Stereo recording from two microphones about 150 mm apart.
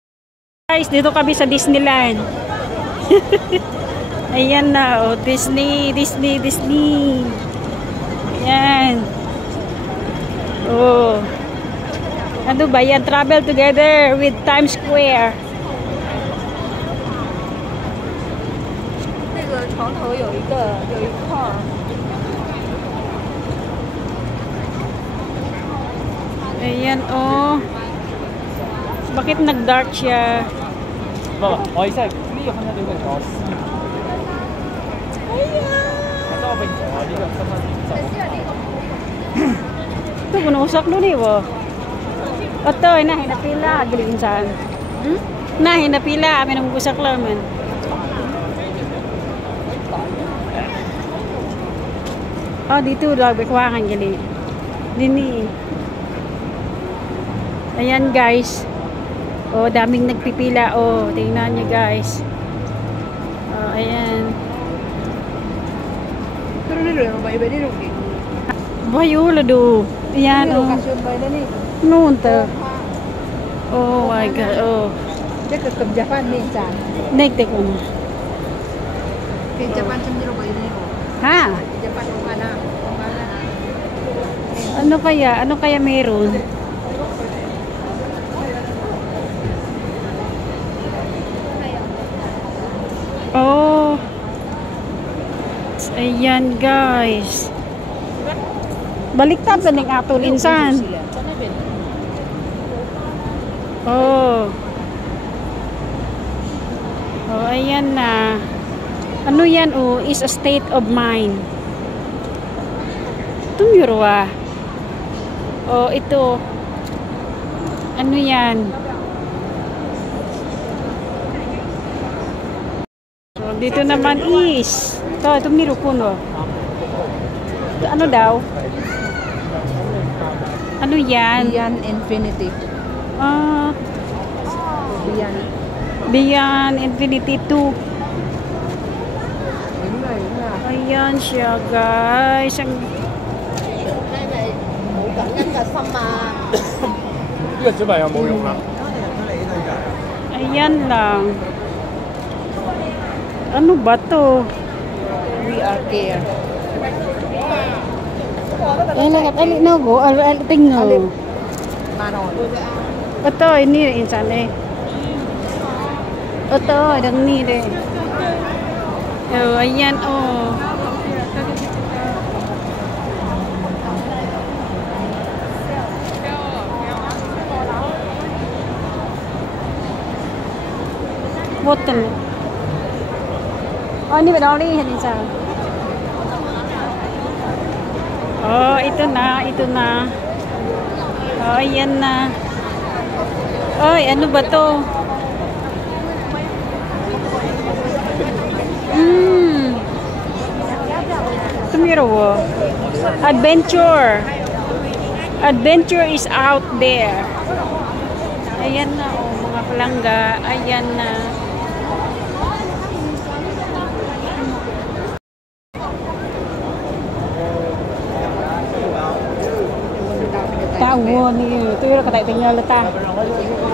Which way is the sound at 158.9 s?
30° right (ahead or behind).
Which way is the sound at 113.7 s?
5° right (ahead or behind).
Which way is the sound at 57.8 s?
5° left (ahead or behind).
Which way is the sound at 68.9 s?
Centre (ahead or behind).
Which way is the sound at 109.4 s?
20° right (ahead or behind).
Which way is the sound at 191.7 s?
Centre (ahead or behind).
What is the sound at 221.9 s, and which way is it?
Speech, 40° right (ahead or behind).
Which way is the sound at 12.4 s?
5° left (ahead or behind).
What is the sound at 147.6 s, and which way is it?
Speech, 35° right (ahead or behind).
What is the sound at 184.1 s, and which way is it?
Speech, 30° right (ahead or behind).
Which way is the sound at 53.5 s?
Centre (ahead or behind).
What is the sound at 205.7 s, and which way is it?
Speech, centre (ahead or behind).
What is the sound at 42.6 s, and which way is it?
Speech, 5° left (ahead or behind).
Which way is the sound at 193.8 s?
Centre (ahead or behind).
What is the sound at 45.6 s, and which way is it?
A woman's voice, 5° right (ahead or behind).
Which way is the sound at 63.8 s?
30° left (ahead or behind).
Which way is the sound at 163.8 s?
50° right (ahead or behind).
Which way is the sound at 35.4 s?
20° left (ahead or behind).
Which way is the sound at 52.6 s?
20° right (ahead or behind).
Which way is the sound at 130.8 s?
5° left (ahead or behind).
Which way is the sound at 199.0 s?
10° right (ahead or behind).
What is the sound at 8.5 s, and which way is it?
Speech, 10° right (ahead or behind).